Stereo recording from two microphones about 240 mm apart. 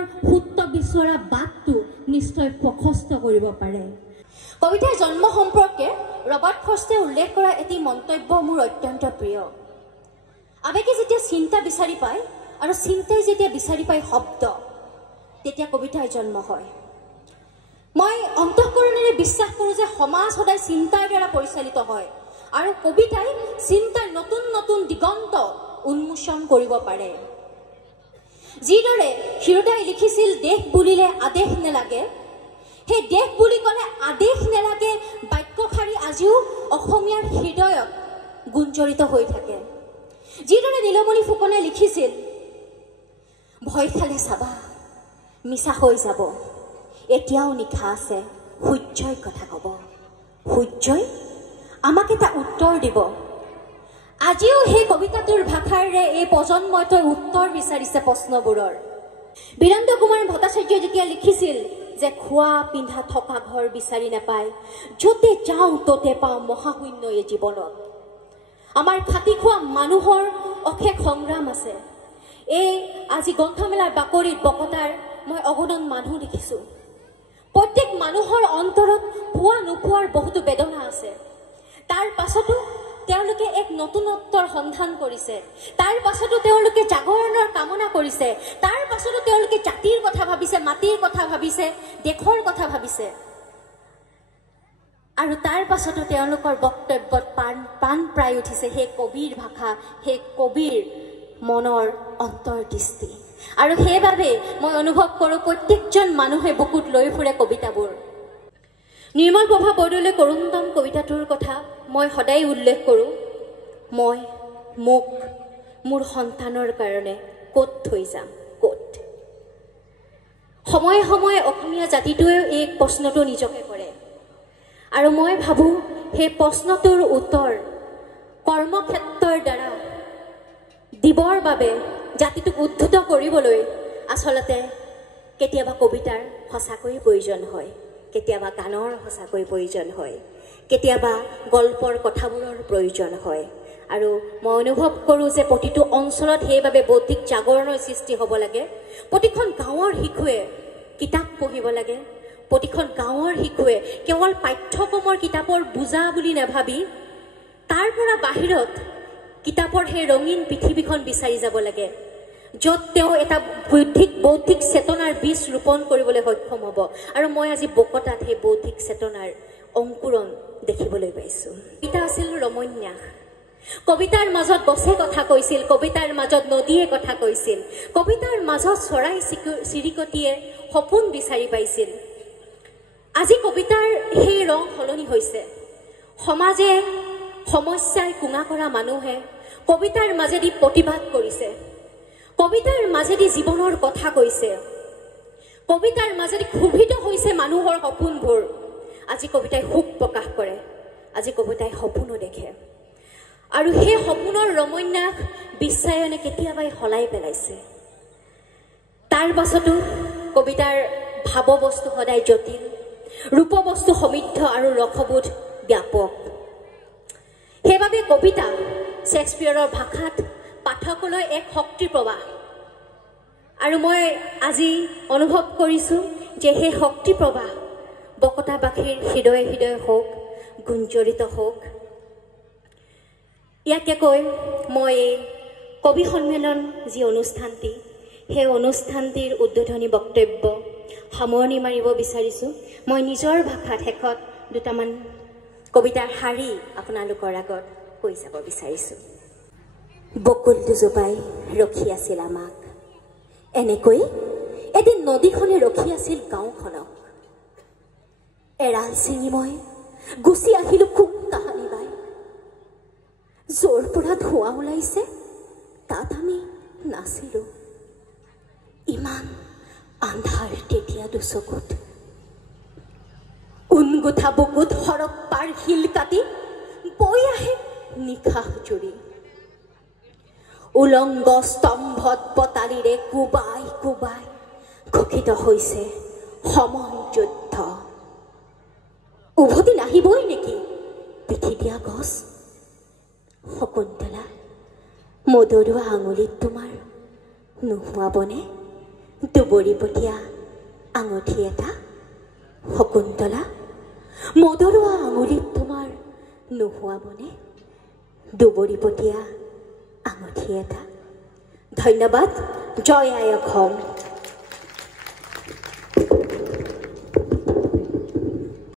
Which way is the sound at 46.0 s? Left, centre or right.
Right.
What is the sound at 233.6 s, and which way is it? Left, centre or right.
A woman's voice, right.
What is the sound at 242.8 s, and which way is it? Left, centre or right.
A woman's voice, right.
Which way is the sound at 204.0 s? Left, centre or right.
Right.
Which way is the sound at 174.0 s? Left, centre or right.
Right.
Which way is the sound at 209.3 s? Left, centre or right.
Right.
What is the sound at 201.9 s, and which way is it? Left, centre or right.
A woman's voice, right.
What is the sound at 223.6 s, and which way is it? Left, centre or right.
A woman's voice, right.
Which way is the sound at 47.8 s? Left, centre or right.
Right.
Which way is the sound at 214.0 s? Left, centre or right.
Right.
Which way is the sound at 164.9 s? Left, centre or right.
Right.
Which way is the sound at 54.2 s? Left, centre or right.
Right.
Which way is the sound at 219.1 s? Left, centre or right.
Centre.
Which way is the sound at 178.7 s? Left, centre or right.
Centre.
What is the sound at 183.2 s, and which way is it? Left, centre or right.
A woman's voice, right.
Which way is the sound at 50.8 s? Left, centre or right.
Right.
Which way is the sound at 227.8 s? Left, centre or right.
Right.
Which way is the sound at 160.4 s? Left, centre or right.
Right.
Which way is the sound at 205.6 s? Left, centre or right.
Right.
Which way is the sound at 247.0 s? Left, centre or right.
Right.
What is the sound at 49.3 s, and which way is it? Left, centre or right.
A woman's voice, right.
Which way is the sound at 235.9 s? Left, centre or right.
Right.